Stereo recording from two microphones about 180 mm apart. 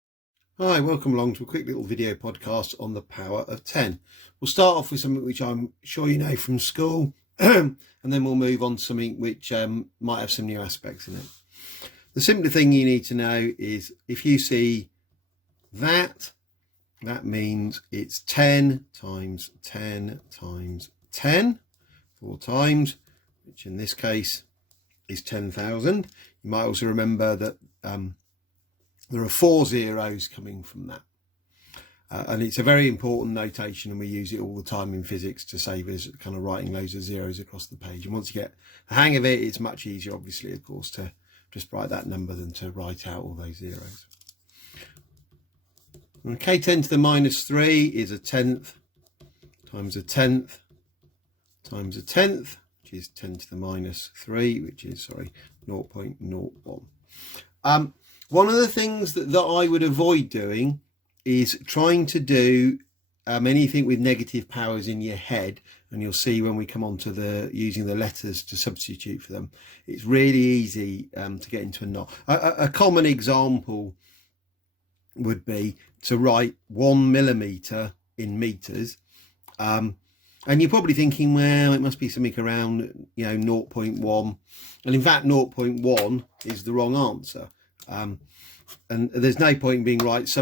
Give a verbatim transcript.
Hi, welcome along to a quick little video podcast on the power of ten. We'll start off with something which I'm sure you know from school, and then we'll move on to something which um, might have some new aspects in it. The simple thing you need to know is if you see that, that means it's ten times ten times ten, four times, which in this case is ten thousand. You might also remember that um, there are four zeros coming from that. Uh, and it's a very important notation, and we use it all the time in physics to save us kind of writing loads of zeros across the page. And once you get the hang of it, it's much easier, obviously, of course, to just write that number than to write out all those zeros. Okay, ten to the minus three is a tenth times a tenth times a tenth, which is ten to the minus three, which is, sorry, zero point zero one. Um, One of the things that, that I would avoid doing is trying to do um, anything with negative powers in your head, and you'll see when we come on to the using the letters to substitute for them, it's really easy um, to get into a knot. A, a common example would be to write one millimetre in metres, um, and you're probably thinking, well, it must be something around, you know, zero point one, and in fact zero point one is the wrong answer. Um, and there's no point in being right. Some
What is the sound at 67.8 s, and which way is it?
Speech, 40° left (ahead or behind).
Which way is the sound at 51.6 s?
55° left (ahead or behind).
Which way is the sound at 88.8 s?
55° left (ahead or behind).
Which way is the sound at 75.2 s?
50° left (ahead or behind).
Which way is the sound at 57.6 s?
25° left (ahead or behind).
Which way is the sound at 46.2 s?
45° left (ahead or behind).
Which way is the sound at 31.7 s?
50° left (ahead or behind).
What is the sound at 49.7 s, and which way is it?
Speech, 55° left (ahead or behind).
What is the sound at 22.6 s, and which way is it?
Speech, 55° left (ahead or behind).